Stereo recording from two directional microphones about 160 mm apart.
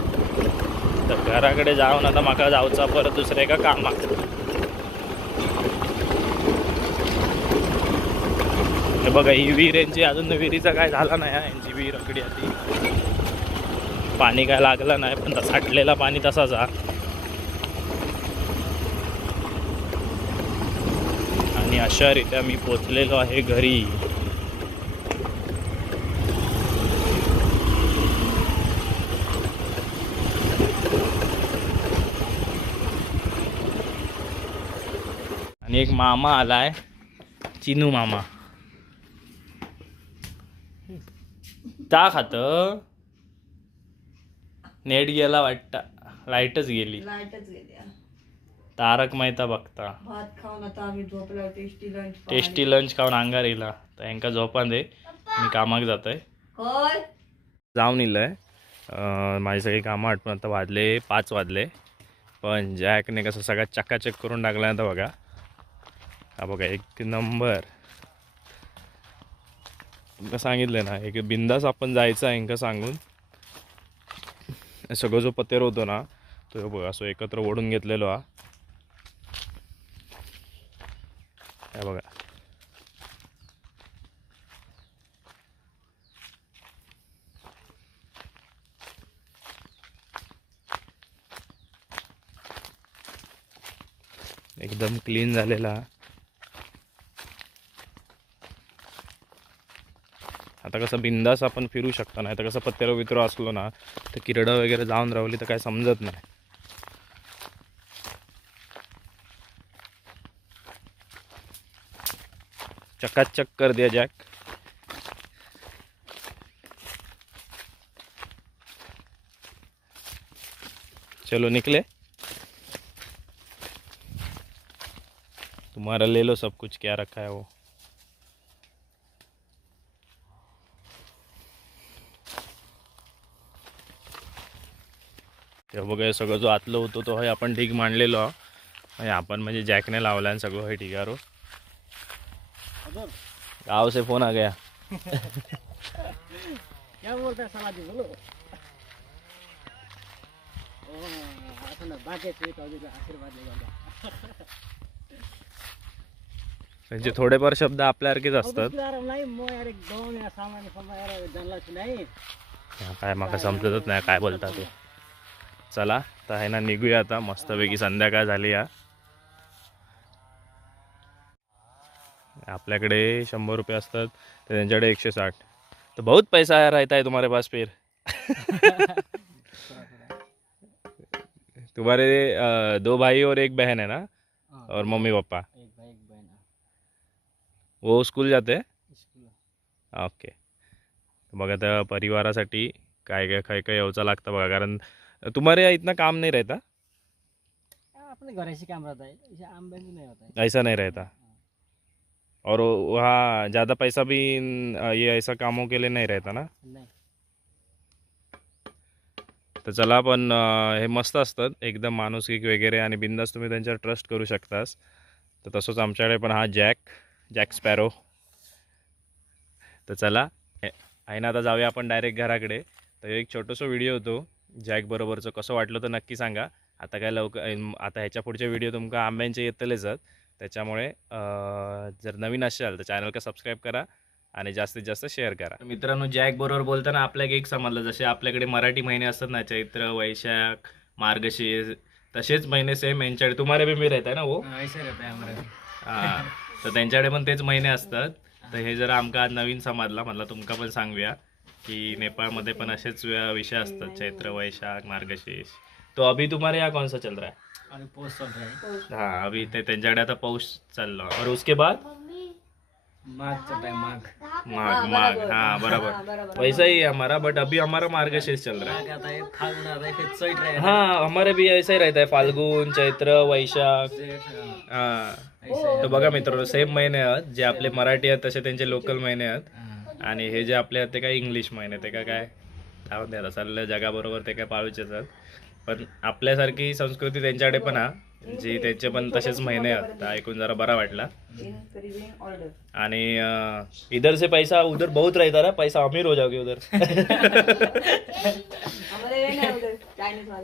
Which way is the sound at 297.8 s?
15° right (ahead or behind).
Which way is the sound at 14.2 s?
5° right (ahead or behind).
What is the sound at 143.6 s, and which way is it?
Speech, centre (ahead or behind).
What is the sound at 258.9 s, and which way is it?
A man's voice, centre (ahead or behind).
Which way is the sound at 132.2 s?
Centre (ahead or behind).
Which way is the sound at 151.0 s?
Centre (ahead or behind).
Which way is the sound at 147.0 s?
55° right (ahead or behind).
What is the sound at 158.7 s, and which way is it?
Speech, 20° right (ahead or behind).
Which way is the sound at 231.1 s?
Centre (ahead or behind).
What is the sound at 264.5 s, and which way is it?
A man's voice, centre (ahead or behind).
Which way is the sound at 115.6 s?
10° left (ahead or behind).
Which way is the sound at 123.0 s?
10° left (ahead or behind).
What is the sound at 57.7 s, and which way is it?
Speech, 20° left (ahead or behind).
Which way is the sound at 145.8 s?
Centre (ahead or behind).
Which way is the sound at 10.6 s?
15° right (ahead or behind).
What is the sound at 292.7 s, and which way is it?
Speech, 10° left (ahead or behind).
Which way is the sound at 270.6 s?
5° right (ahead or behind).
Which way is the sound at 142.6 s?
10° left (ahead or behind).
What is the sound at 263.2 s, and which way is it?
Speech, 15° right (ahead or behind).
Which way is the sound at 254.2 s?
5° left (ahead or behind).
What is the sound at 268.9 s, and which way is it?
Speech, 15° right (ahead or behind).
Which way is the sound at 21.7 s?
5° right (ahead or behind).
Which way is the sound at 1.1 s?
Centre (ahead or behind).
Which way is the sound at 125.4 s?
Centre (ahead or behind).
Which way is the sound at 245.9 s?
5° left (ahead or behind).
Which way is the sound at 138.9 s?
5° right (ahead or behind).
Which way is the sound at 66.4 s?
5° left (ahead or behind).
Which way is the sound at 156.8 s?
5° left (ahead or behind).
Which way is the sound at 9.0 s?
5° right (ahead or behind).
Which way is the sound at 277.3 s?
10° left (ahead or behind).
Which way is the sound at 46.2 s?
5° right (ahead or behind).